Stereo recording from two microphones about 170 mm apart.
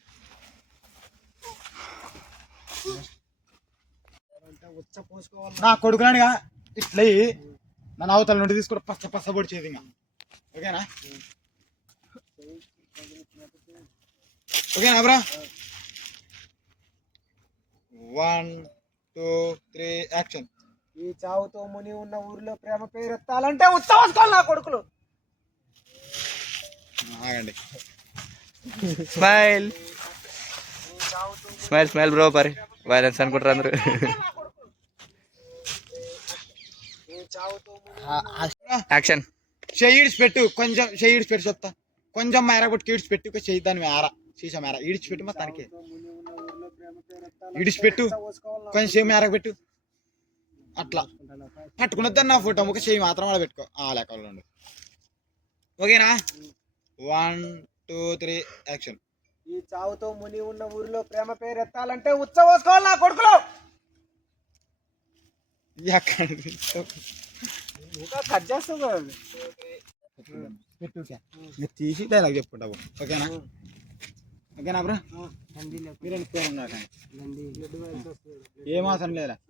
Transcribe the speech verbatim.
నా కొడుకునాడుగా ఇట్లా నన్ను అవతల నుండి తీసుకుంటే పచ్చ పచ్చ పొడిచేది ఇంకా ఓకేనా ఓకేనా బ్రా వన్ టూ త్రీ యాక్షన్. ఈ చావుతో ముని ఉన్న ఊర్లో ప్రేమ పేరెత్తాలంటే ఉత్సవాలు నా కొడుకులు. ఆగండి స్మైల్ స్మైల్ స్మైల్ బ్రో పరి వైలెన్స్ అనుకుంటారు అందరూ. యాక్షన్. చెయ్యి పెట్టు కొంచెం చెయ్యి ఇడిచి పెట్టి చెప్తా కొంచెం మేర కొట్టి ఇడిచిపెట్టు చెయ్యి దాన్ని మేర సీసా మేర ఇడిచిపెట్టు మా తనకి ఇడిచిపెట్టు కొంచెం చెయ్యి మేర పెట్టు అట్లా పట్టుకున్నద్దని నా ఫోటో ఒక చెయ్యి మాత్రం అలా పెట్టుకో ఆ లెక్కలో ఉండు ఓకేనా. One two three action. ఈ చావుతో ముని ఉన్న ఊరిలో ప్రేమ పేరు ఎత్తాలంటే ఉత్సవోసుకోవాలి నా కొడుకులు. కట్ చేస్తావు తీసి డైలాగ్ చెప్పుకుంటావు ఓకేనా ఓకేనా బ్రో. మీరు ఉన్నారు ఏం అవసరం లేదా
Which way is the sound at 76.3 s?
45° right (ahead or behind).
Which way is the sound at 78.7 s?
55° right (ahead or behind).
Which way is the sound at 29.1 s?
Centre (ahead or behind).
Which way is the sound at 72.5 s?
75° right (ahead or behind).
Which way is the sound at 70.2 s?
10° right (ahead or behind).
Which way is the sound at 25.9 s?
50° left (ahead or behind).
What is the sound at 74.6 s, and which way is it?
Speech, 75° right (ahead or behind).